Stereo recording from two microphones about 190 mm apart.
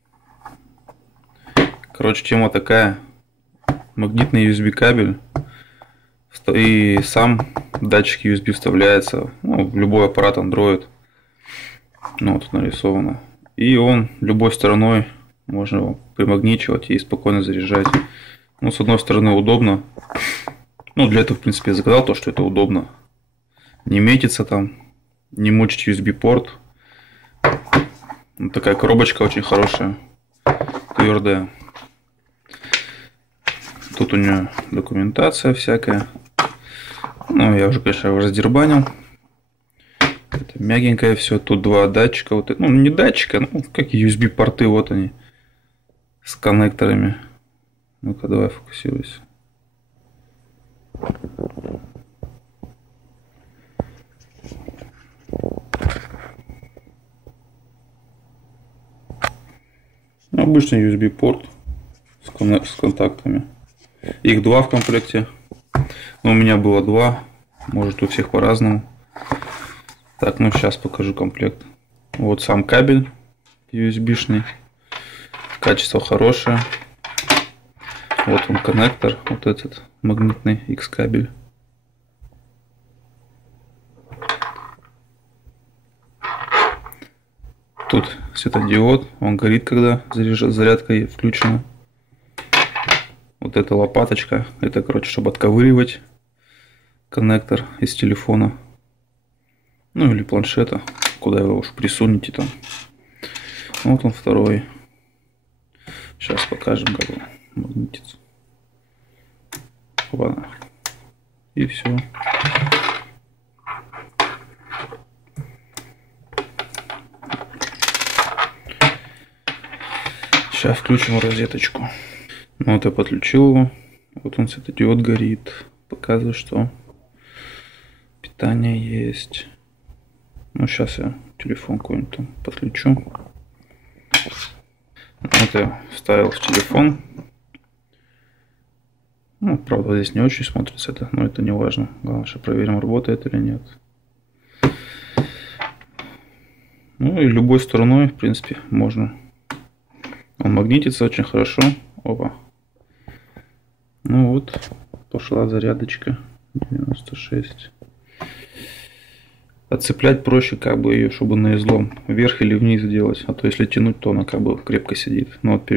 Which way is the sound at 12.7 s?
65° left (ahead or behind).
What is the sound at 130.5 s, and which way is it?
Speech, 65° left (ahead or behind).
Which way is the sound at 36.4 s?
Centre (ahead or behind).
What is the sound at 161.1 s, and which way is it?
Speech, 65° left (ahead or behind).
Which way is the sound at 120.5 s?
65° left (ahead or behind).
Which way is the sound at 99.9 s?
70° left (ahead or behind).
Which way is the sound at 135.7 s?
Centre (ahead or behind).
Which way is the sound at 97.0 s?
65° left (ahead or behind).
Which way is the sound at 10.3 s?
65° left (ahead or behind).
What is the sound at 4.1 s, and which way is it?
Speech, centre (ahead or behind).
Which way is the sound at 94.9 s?
70° left (ahead or behind).